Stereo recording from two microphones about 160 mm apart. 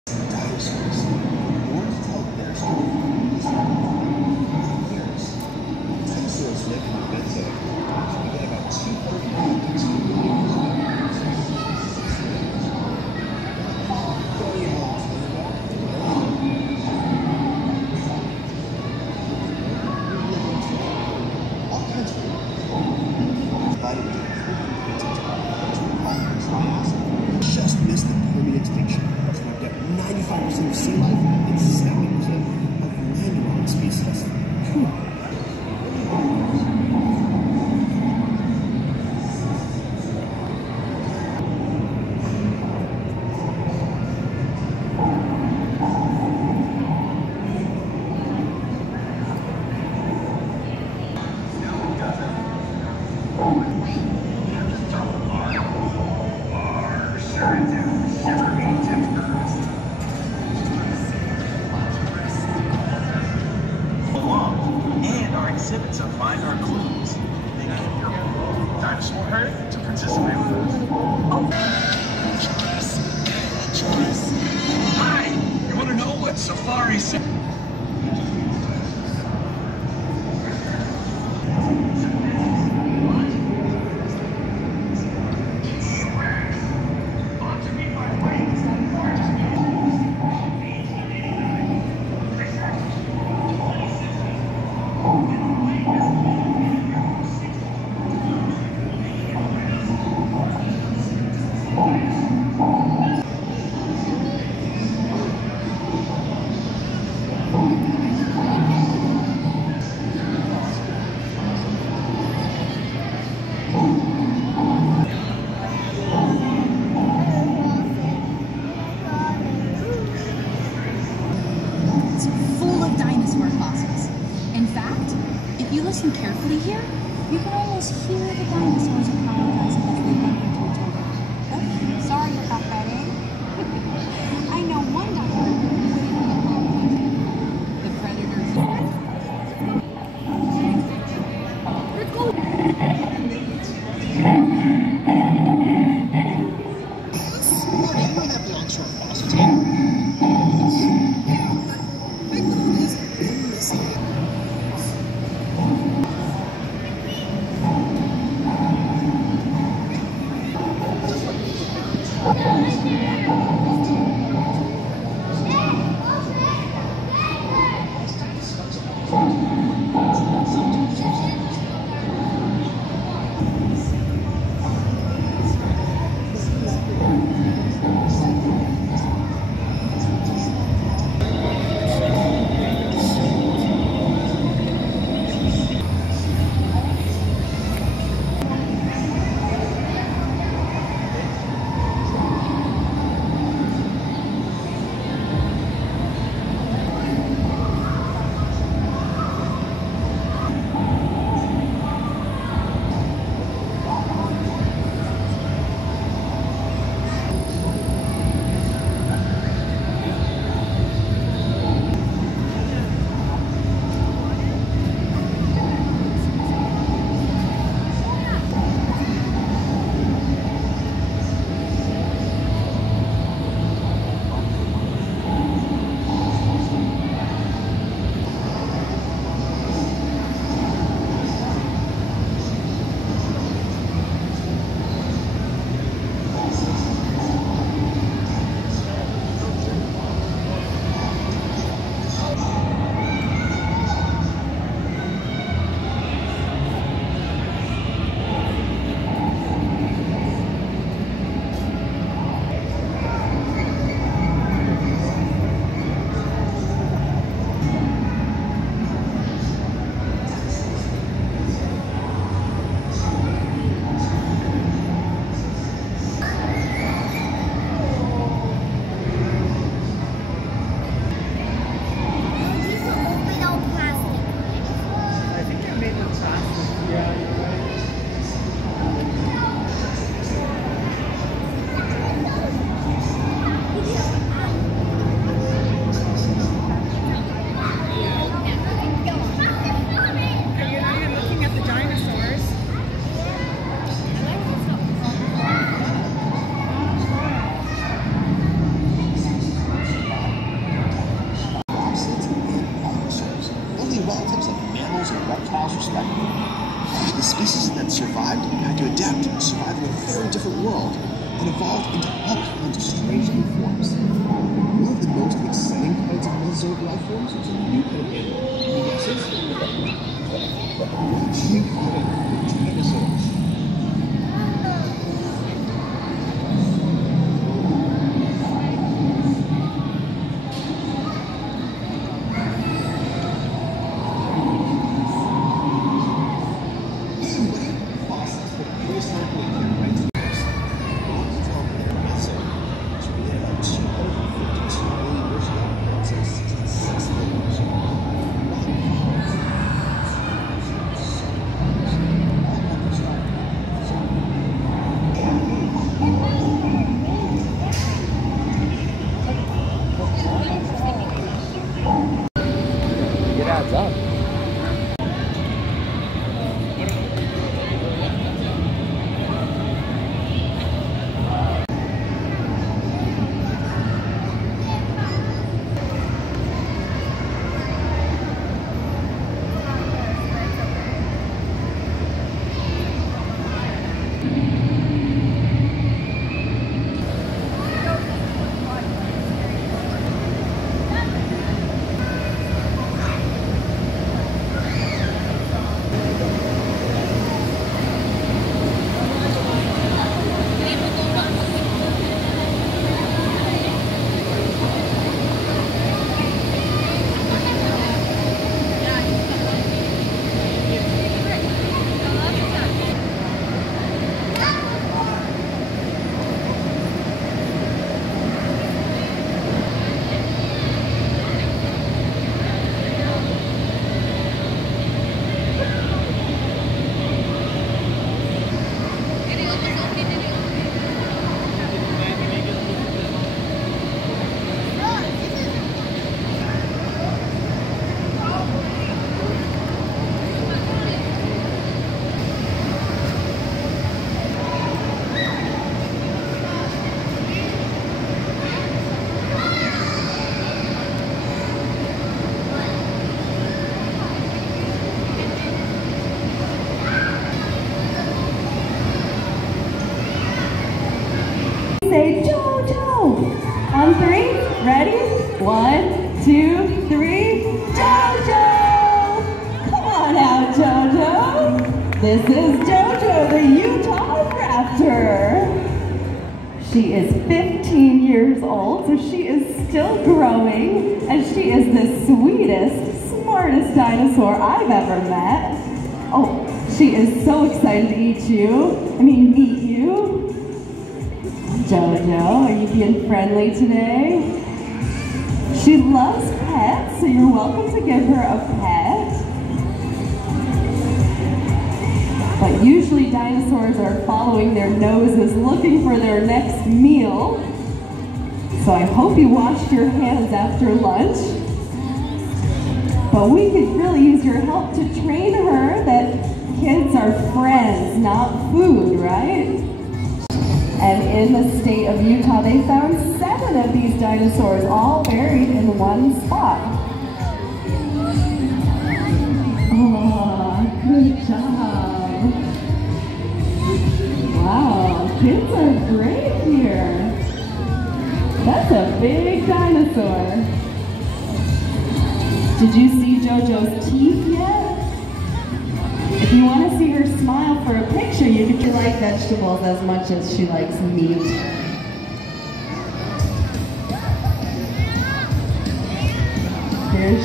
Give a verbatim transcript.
Just missed the permanent extinction. So I've got ninety-five percent of sea life and seventy percent of land-dwelling species. Whew. Exhibits of Find Our Clues. They give your dinosaur herd to participate with us. Oh. Hi! You want to know what Safari said? If you listen carefully here, you can almost hear the dinosaurs apologizing as they bump into each other. Oops, sorry about that, eh? I know one dinosaur the predators. Let's go! Oh, you know that belongs to our fossil team. Relatives of mammals and reptiles, respectively. The species that survived had to adapt to survive in a very different world and evolved into all kinds of strange new forms. One of the most exciting kinds of Mesozoic life forms was a new kind of animal. Any guesses? A new kind of dinosaurs. Adds up. Say JoJo! On three, ready? One, two, three, JoJo! Come on out, JoJo! This is JoJo, the Utah Raptor. She is fifteen years old, so she is still growing, and she is the sweetest, smartest dinosaur I've ever met. Oh, she is so excited to eat you. I mean, meet you. JoJo, are you being friendly today? She loves pets, so you're welcome to give her a pet. But usually dinosaurs are following their noses looking for their next meal. So I hope you washed your hands after lunch. But we could really use your help to train her that kids are friends, not food, right? And in the state of Utah, they found seven of these dinosaurs, all buried in one spot. Oh, good job. Wow, kids are great here. That's a big dinosaur. Did you see JoJo's teeth yet? If you want to see her smile for a picture, you could you like vegetables as much as she likes meat. Here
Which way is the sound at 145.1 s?
10° right (ahead or behind).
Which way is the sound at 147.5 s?
55° left (ahead or behind).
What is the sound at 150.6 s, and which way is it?
Dog, 60° left (ahead or behind).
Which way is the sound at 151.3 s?
60° left (ahead or behind).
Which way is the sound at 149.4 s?
55° left (ahead or behind).